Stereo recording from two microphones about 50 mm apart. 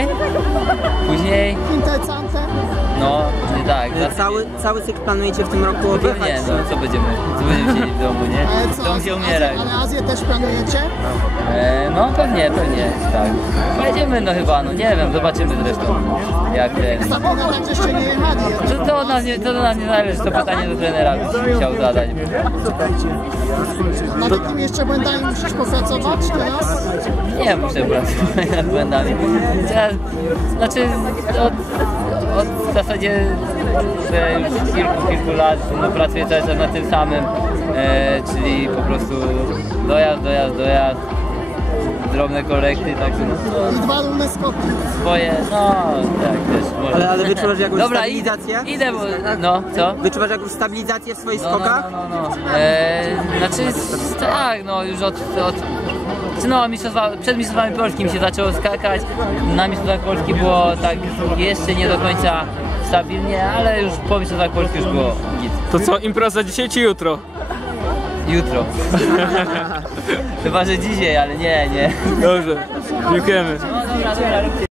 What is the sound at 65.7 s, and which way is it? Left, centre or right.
Speech, centre.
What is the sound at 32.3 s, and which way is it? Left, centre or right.
Speech, centre.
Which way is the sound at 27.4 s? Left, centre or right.
Centre.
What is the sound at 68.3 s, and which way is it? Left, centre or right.
Speech, centre.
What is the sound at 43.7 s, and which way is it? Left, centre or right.
Speech, right.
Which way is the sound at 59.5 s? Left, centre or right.
Centre.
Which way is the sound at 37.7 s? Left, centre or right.
Centre.